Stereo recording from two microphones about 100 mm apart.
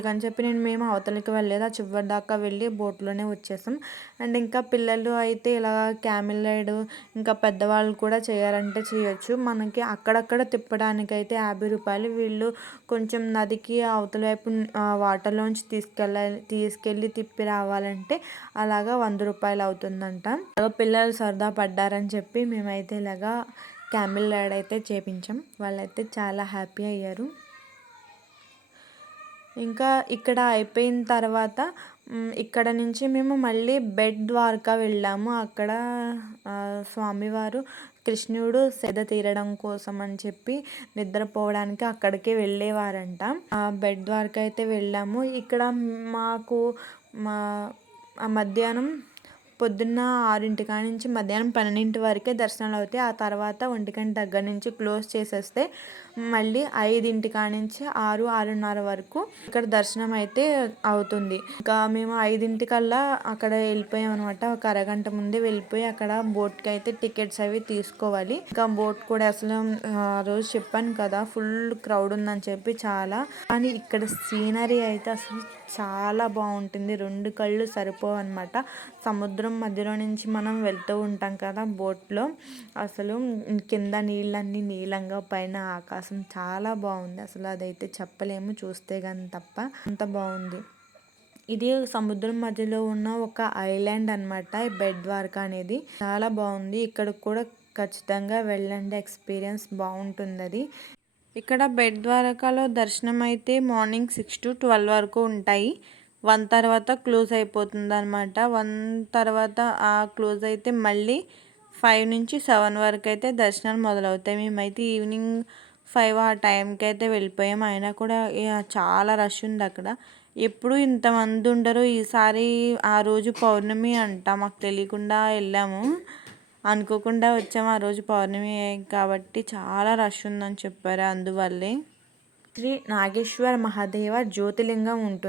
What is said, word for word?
అని చెప్పి నేను మేము అవతలకి వెళ్ళలేదు, ఆ చివరి దాకా వెళ్ళి బోట్లోనే వచ్చేసాం. అండ్ ఇంకా పిల్లలు అయితే ఇలా క్యామిల్ రైడ్ ఇంకా పెద్దవాళ్ళు కూడా చేయాలంటే చేయొచ్చు. మనకి అక్కడక్కడ తిప్పడానికి అయితే యాభై రూపాయలు. వీళ్ళు కొంచెం నదికి అవతల వైపు వాటర్లోంచి తీసుకెళ్ళాలి తీసుకెళ్ళి తిప్పి రావాలంటే అలాగా వంద రూపాయలు అవుతుందంట. పిల్లలు సరదా పడ్డారని చెప్పి మేమైతే ఇలాగా క్యామిల్ రైడ్ అయితే చేపించాం. వాళ్ళైతే చాలా హ్యాపీ అయ్యారు. ఇంకా ఇక్కడ అయిపోయిన తర్వాత ఇక్కడ నుంచి మేము మళ్ళీ బెట్ ద్వారకా వెళ్ళాము. అక్కడ స్వామివారు కృష్ణుడు సేద తీరడం కోసం అని చెప్పి నిద్రపోవడానికి అక్కడికి వెళ్ళేవారంట. బెట్ ద్వారకా అయితే వెళ్ళాము. ఇక్కడ మాకు మా మధ్యాహ్నం పొద్దున్న ఆరింటి కాడి నుంచి మధ్యాహ్నం పన్నెండింటి వరకే దర్శనాలు అవుతాయి. ఆ తర్వాత ఒంటి గంట దగ్గర నుంచి క్లోజ్ చేసేస్తే మళ్ళీ ఐదింటి కాడి నుంచి ఆరు ఆరున్నర వరకు ఇక్కడ దర్శనం అయితే అవుతుంది. ఇంకా మేము ఐదింటికల్లా అక్కడ వెళ్ళిపోయాం అనమాట. ఒక అరగంట ముందే వెళ్ళిపోయి అక్కడ బోట్కి అయితే టికెట్స్ అవి తీసుకోవాలి. ఇంకా బోట్ కూడా అసలు ఆ రోజు చెప్పాను కదా ఫుల్ క్రౌడ్ ఉందని చెప్పి చాలా. కానీ ఇక్కడ సీనరీ అయితే అసలు చాలా బాగుంటుంది. రెండు కళ్ళు సరిపోవు అనమాట. సముద్రం మధ్యలో నుంచి మనం వెళ్తూ ఉంటాం కదా బోట్లో, అసలు కింద నీళ్ళన్నీ నీలంగా పైన ఆకాశం చాలా బాగుంది. అసలు అదైతే చెప్పలేము చూస్తే కానీ తప్ప, అంత బాగుంది. ఇది సముద్రం మధ్యలో ఉన్న ఒక ఐలాండ్ అనమాట బెట్ ద్వారకా అనేది. చాలా బాగుంది. ఇక్కడ కూడా ఖచ్చితంగా వెళ్ళండి, ఎక్స్పీరియన్స్ బాగుంటుంది. అది ఇక్కడ బెట్ ద్వారకాలో దర్శనం అయితే మార్నింగ్ సిక్స్ టు ట్వెల్వ్ వరకు ఉంటాయి. వన్ తర్వాత క్లోజ్ అయిపోతుంది అనమాట. వన్ తర్వాత ఆ క్లోజ్ అయితే మళ్ళీ ఫైవ్ నుంచి సెవెన్ వరకు అయితే దర్శనాలు మొదలవుతాయి. మేమైతే ఈవినింగ్ ఫైవ్ ఆ టైంకి అయితే వెళ్ళిపోయాం. అయినా కూడా చాలా రష్ ఉంది అక్కడ. ఎప్పుడు ఇంతమంది ఉండరు. ఈసారి ఆ రోజు పౌర్ణమి అంట, మాకు తెలియకుండా వెళ్ళాము, అనుకోకుండా వచ్చాము. ఆ రోజు పౌర్ణమి కాబట్టి చాలా రష్ ఉందని చెప్పారు. అందువల్లే శ్రీ నాగేశ్వర మహాదేవ జ్యోతిలింగం ఉంటుంది.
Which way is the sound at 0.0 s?
35° right (ahead or behind).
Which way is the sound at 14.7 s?
35° right (ahead or behind).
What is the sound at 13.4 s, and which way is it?
Speech, 35° right (ahead or behind).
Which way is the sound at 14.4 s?
15° right (ahead or behind).